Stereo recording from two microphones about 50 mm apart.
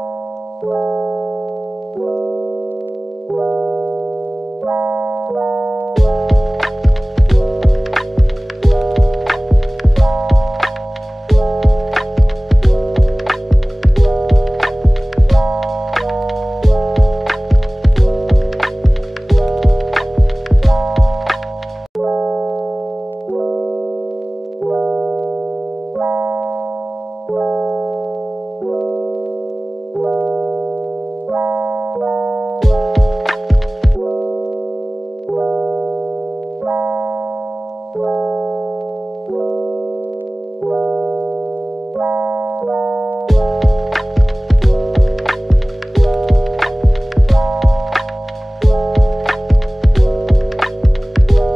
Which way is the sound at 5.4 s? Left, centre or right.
Right.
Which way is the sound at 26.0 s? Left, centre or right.
Right.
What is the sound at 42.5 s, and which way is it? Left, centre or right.
Music, centre.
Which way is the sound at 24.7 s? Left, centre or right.
Right.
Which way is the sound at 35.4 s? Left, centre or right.
Right.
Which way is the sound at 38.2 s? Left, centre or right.
Centre.